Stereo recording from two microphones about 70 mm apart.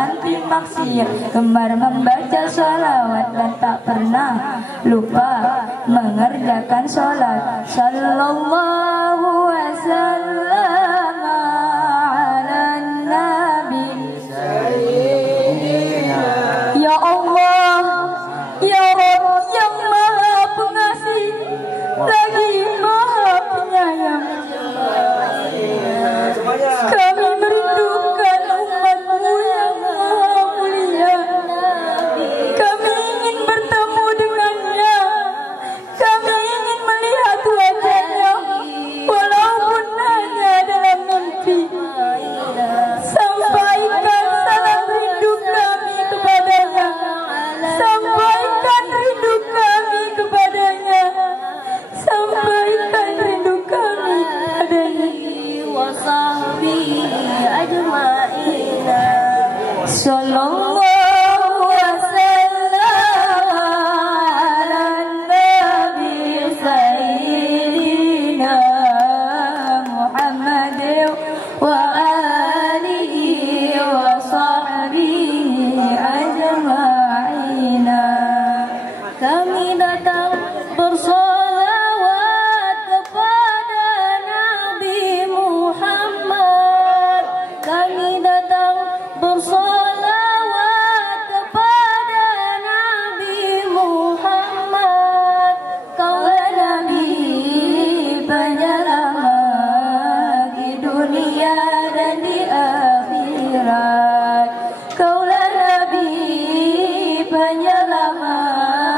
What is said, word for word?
anti maksiat, gemar membaca sholawat dan tak pernah lupa mengerjakan sholat. Sallallahu wasallam ala nabi. Ya Allah, ya Rabb yang maha pengasih lagi maha penyayang, kami merindukan umat-Mu yang maha mulia. Kami ingin bertemu dengannya, kami ingin melihat wajahnya walaupun hanya dalam mimpi. Sampaikan salam rindu kami kepadanya, sampaikan rindu kami kepadanya, sampaikan rindu kami kepadanya. Sallallahu wasallam ala nabi sayyidina Muhammad wa alihi wa sahbihi ajma'in. Kami datang bersolawat kepada Nabi Muhammad. Kami datang bersolawat kepada Nabi Muhammad. Kaulah Nabi penyelamat di dunia dan di akhirat. Kaulah Nabi penyelamat.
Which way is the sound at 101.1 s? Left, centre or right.
Right.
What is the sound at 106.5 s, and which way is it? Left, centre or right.
Music, right.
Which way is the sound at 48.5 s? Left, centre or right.
Right.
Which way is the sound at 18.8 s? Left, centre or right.
Centre.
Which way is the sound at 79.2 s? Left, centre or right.
Left.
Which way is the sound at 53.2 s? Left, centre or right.
Right.